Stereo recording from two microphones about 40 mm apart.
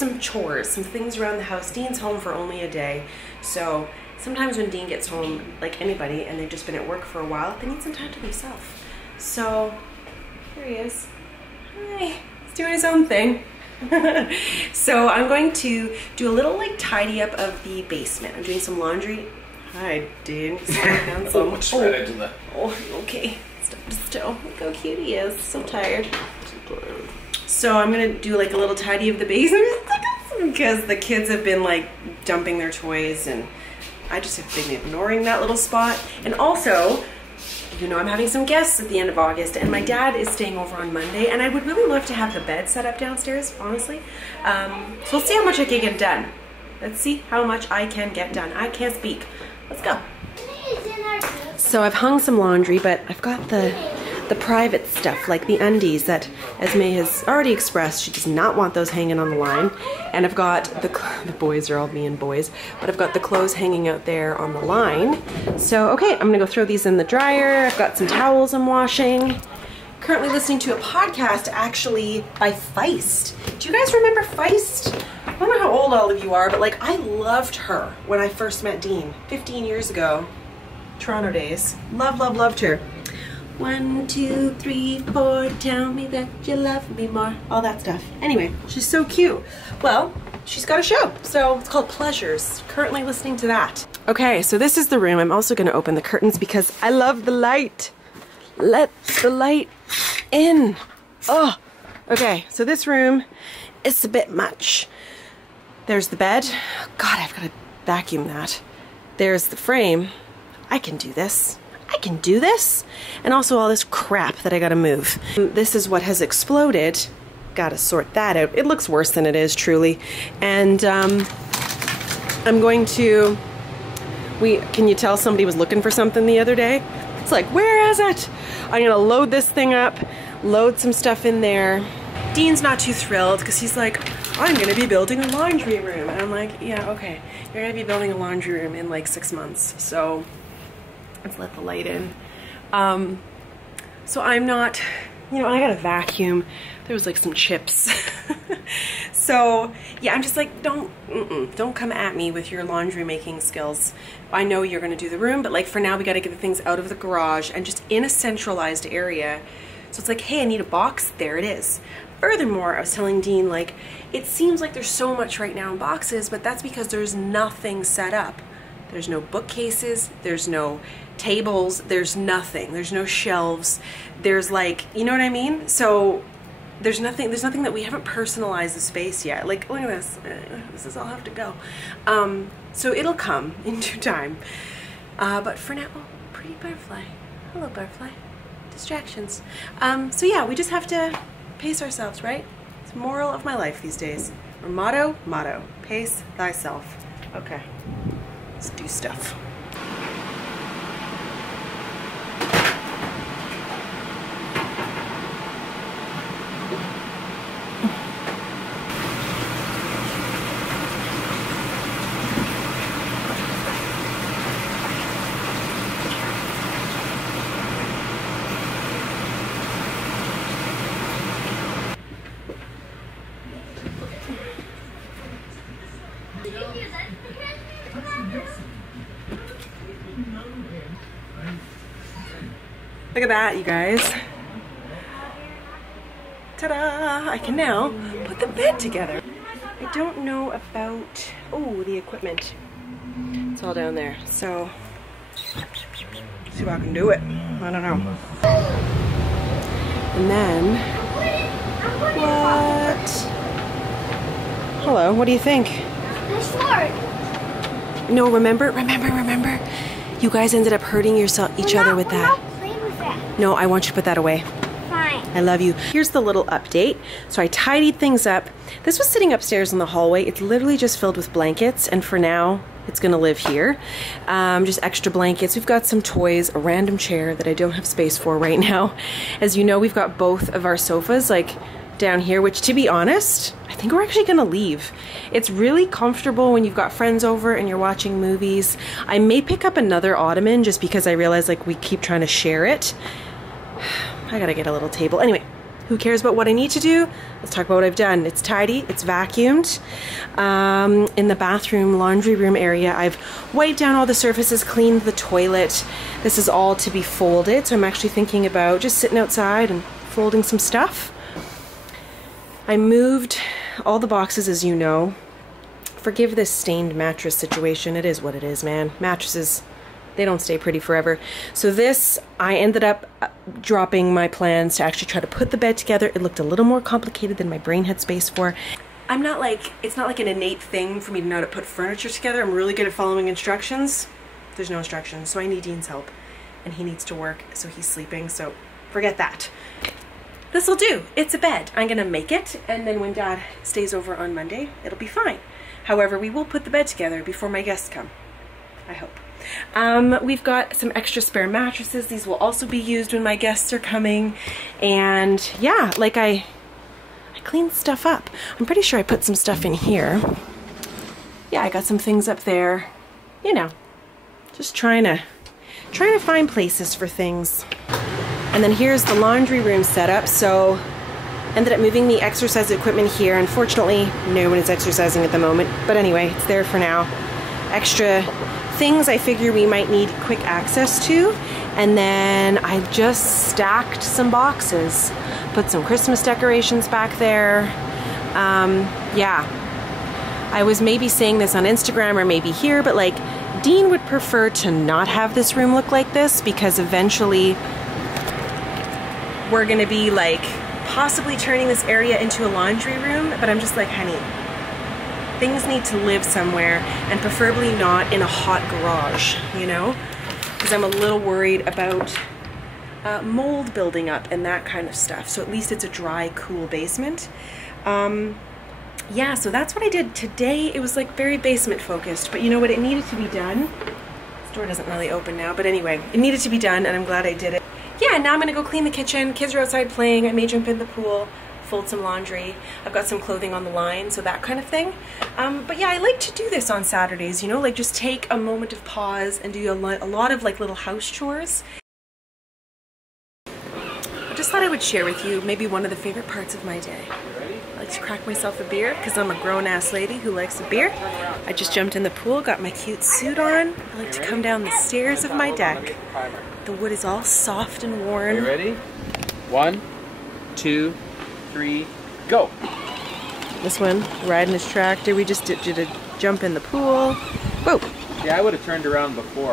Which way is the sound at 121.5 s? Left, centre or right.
Centre.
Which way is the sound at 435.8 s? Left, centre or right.
Centre.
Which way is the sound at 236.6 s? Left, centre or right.
Centre.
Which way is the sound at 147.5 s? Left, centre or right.
Centre.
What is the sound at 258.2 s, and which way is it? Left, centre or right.
Speech, centre.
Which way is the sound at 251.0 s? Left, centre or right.
Left.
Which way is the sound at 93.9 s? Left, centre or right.
Centre.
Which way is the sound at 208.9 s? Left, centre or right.
Centre.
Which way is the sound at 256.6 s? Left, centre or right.
Left.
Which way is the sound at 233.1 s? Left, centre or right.
Centre.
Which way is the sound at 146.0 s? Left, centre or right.
Right.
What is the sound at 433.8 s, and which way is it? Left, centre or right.
A woman's voice, centre.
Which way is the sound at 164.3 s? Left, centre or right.
Centre.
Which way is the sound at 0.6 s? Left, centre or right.
Centre.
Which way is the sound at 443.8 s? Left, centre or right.
Centre.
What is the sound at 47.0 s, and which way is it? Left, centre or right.
A woman's voice, centre.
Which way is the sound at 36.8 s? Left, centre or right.
Left.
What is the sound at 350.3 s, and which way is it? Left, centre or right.
Speech, right.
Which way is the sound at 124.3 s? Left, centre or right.
Centre.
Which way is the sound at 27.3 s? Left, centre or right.
Centre.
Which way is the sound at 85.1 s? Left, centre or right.
Centre.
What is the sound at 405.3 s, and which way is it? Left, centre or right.
Speech, centre.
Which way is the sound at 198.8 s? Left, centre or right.
Centre.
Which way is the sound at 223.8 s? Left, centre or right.
Centre.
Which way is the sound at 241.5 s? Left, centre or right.
Left.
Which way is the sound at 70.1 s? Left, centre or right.
Centre.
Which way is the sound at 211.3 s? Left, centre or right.
Centre.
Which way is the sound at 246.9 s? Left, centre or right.
Centre.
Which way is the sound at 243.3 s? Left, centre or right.
Right.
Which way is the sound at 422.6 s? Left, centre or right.
Centre.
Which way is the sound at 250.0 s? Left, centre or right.
Left.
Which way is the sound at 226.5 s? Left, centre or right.
Left.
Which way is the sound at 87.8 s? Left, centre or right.
Centre.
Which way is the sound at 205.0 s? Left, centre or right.
Left.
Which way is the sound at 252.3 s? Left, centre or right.
Centre.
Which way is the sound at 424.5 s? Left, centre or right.
Centre.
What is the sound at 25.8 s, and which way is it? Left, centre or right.
A woman's voice, centre.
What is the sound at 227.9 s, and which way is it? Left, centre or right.
Children playing, left.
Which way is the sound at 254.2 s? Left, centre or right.
Left.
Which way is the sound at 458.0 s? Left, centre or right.
Centre.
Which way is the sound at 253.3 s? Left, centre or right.
Left.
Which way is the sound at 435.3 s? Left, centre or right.
Left.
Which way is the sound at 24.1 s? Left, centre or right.
Left.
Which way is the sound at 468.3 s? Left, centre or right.
Left.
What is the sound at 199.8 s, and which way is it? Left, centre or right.
Vehicle, centre.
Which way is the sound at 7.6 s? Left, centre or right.
Centre.